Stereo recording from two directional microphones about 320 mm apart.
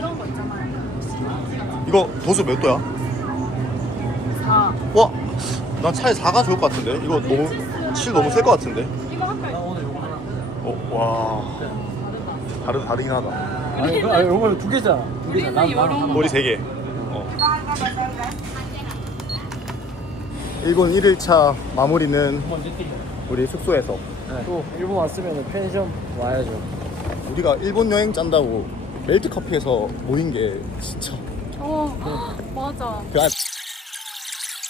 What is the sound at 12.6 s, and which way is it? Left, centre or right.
Speech, centre.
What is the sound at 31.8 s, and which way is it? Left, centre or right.
Speech, centre.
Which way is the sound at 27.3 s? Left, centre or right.
Centre.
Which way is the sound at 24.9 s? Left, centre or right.
Centre.